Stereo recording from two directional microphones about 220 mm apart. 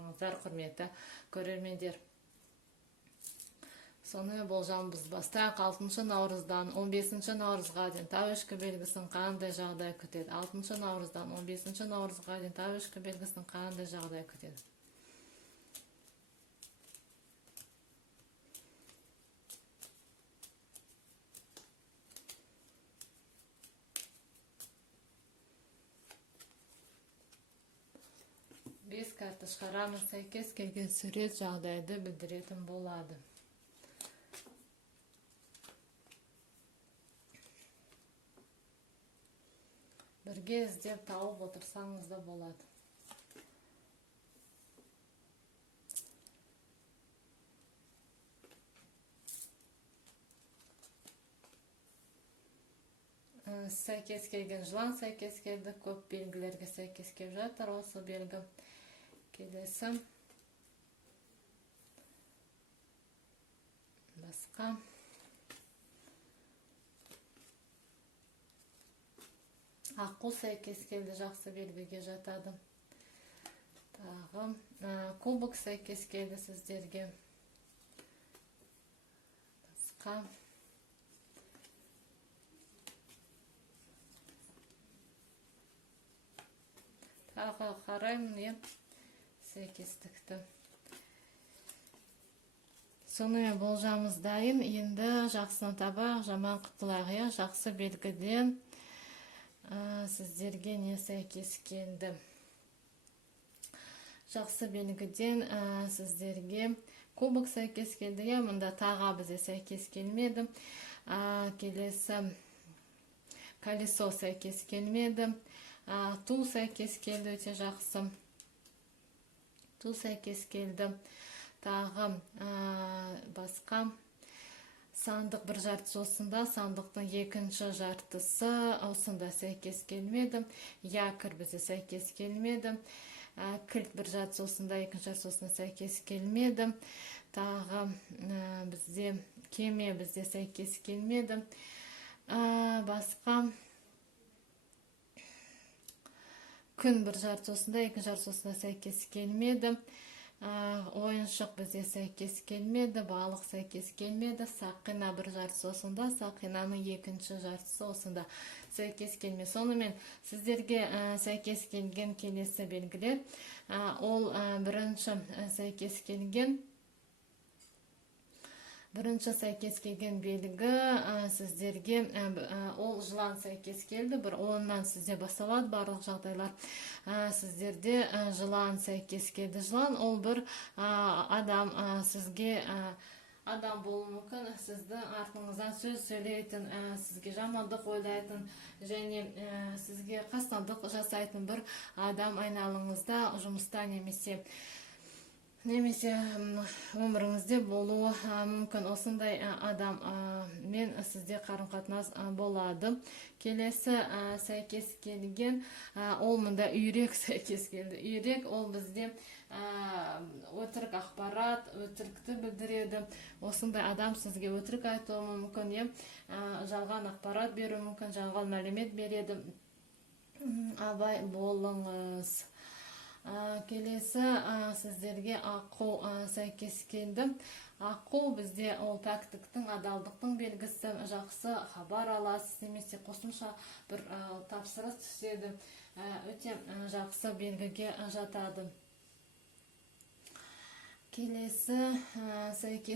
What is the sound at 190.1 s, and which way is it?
Speech, 40° right (ahead or behind).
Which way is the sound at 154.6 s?
40° right (ahead or behind).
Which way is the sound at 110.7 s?
40° right (ahead or behind).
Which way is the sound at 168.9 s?
40° right (ahead or behind).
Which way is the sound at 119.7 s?
40° right (ahead or behind).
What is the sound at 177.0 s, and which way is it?
Speech, 40° right (ahead or behind).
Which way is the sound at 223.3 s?
40° right (ahead or behind).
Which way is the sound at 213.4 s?
40° right (ahead or behind).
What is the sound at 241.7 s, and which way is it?
Speech, 40° right (ahead or behind).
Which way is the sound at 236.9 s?
40° right (ahead or behind).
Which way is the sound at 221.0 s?
40° right (ahead or behind).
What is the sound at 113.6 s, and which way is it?
A woman's voice, 40° right (ahead or behind).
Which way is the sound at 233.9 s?
40° right (ahead or behind).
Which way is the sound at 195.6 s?
45° right (ahead or behind).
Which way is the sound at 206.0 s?
40° right (ahead or behind).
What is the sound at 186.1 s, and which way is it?
Speech, 40° right (ahead or behind).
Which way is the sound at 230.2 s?
40° right (ahead or behind).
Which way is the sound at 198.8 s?
40° right (ahead or behind).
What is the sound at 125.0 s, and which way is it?
A woman's voice, 40° right (ahead or behind).